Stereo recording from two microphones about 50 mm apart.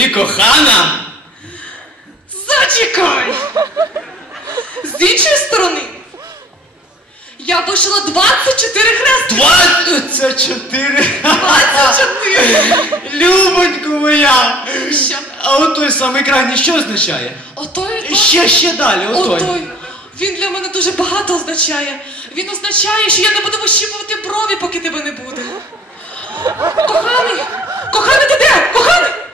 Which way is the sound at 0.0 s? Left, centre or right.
Left.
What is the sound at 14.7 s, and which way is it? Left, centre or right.
A man's voice, left.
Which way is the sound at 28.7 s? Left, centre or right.
Left.